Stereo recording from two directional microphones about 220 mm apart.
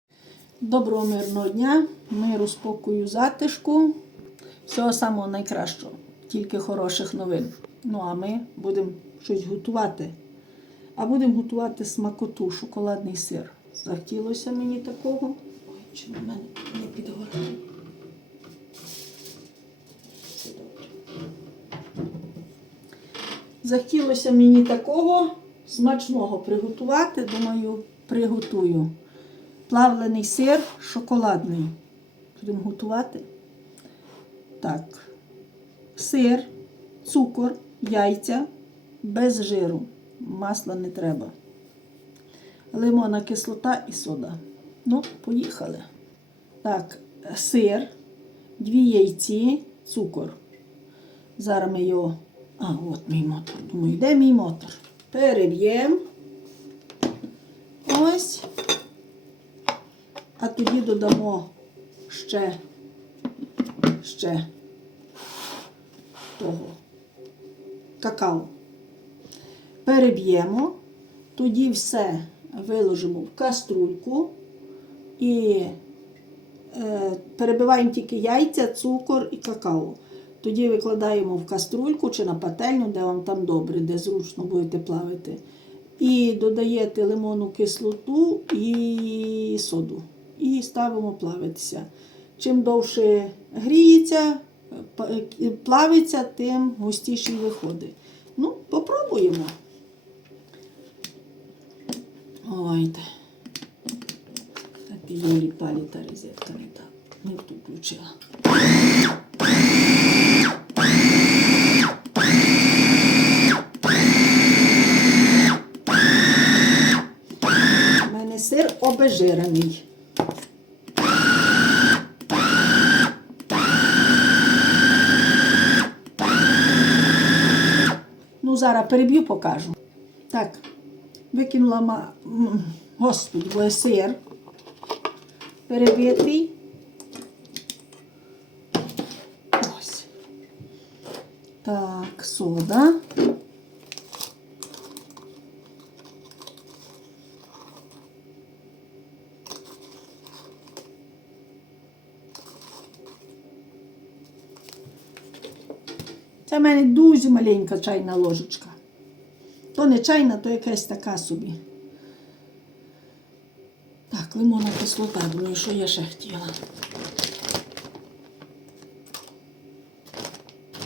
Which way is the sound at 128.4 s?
15° right (ahead or behind).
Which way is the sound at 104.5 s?
20° right (ahead or behind).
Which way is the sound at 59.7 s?
5° left (ahead or behind).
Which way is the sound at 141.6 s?
15° right (ahead or behind).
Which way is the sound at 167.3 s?
20° right (ahead or behind).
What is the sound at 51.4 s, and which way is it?
Speech, 15° right (ahead or behind).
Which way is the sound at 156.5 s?
10° right (ahead or behind).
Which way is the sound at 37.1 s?
Centre (ahead or behind).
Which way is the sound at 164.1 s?
20° right (ahead or behind).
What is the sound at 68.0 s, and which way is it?
Speech, 20° right (ahead or behind).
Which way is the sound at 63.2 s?
5° left (ahead or behind).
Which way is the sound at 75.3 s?
15° right (ahead or behind).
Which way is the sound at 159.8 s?
15° right (ahead or behind).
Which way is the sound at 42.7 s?
5° right (ahead or behind).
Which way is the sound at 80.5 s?
15° right (ahead or behind).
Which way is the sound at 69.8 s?
15° right (ahead or behind).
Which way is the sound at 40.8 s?
5° right (ahead or behind).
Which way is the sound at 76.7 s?
15° right (ahead or behind).